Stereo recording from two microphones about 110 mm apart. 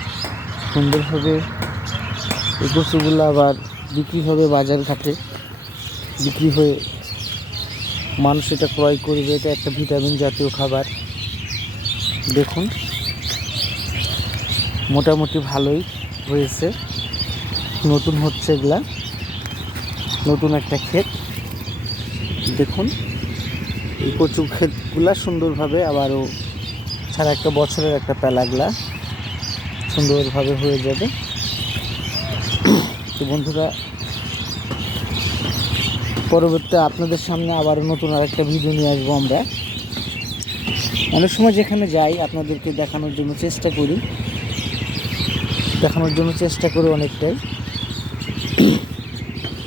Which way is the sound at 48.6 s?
45° left (ahead or behind).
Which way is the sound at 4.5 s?
50° left (ahead or behind).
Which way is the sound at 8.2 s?
50° left (ahead or behind).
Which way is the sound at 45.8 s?
45° left (ahead or behind).